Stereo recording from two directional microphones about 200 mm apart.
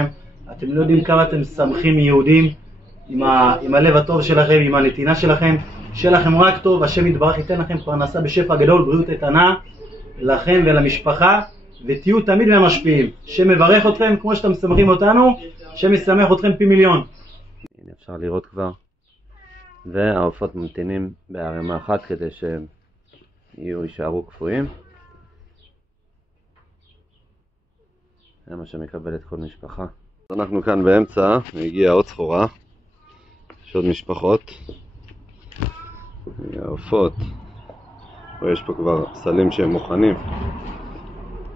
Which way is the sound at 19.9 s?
5° right (ahead or behind).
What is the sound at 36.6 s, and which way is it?
Speech, 5° right (ahead or behind).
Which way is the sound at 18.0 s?
5° right (ahead or behind).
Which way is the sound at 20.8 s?
5° right (ahead or behind).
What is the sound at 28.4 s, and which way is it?
Speech, centre (ahead or behind).